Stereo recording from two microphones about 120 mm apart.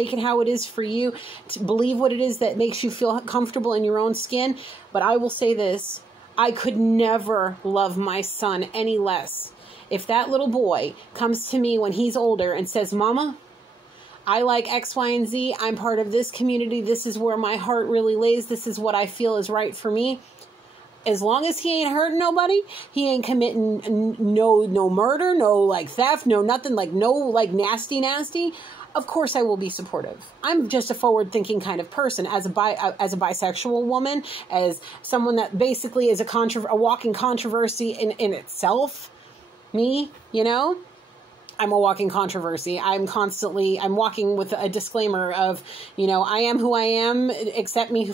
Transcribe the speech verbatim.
Take it how it is for you, to believe what it is that makes you feel comfortable in your own skin. But I will say this, I could never love my son any less if that little boy comes to me when he's older and says, Mama, I like X, Y, and Z. I'm part of this community. This is where my heart really lays. This is what I feel is right for me. As long as he ain't hurting nobody, he ain't committing no no murder, no like theft, no nothing, like no like nasty, nasty. Of course I will be supportive. I'm just a forward-thinking kind of person as a bi as a bisexual woman, as someone that basically is a, contro a walking controversy in, in itself. Me, you know? I'm a walking controversy. I'm constantly, I'm walking with a disclaimer of, you know, I am who I am, accept me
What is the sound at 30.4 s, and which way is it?
Speech, 45° left (ahead or behind).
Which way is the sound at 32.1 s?
45° left (ahead or behind).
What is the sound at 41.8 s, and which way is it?
Speech, 55° left (ahead or behind).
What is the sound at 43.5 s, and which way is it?
Speech, 50° left (ahead or behind).